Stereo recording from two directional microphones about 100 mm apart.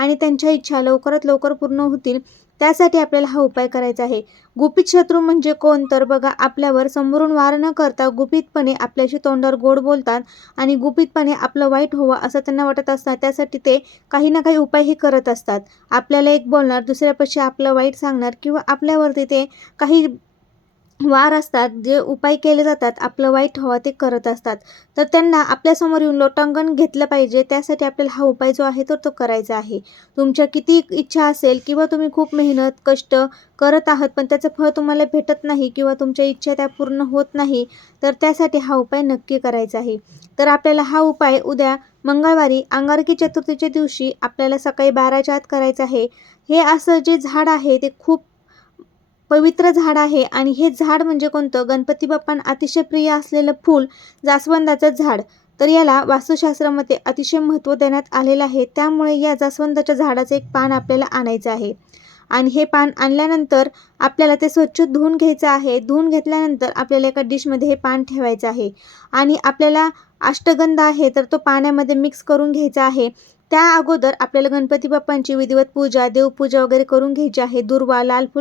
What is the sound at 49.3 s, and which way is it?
Speech, 40° left (ahead or behind).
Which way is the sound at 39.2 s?
40° left (ahead or behind).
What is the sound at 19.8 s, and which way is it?
A woman's voice, 35° left (ahead or behind).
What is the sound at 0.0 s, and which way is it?
Speech, 35° left (ahead or behind).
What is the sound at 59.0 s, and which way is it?
A woman's voice, 40° left (ahead or behind).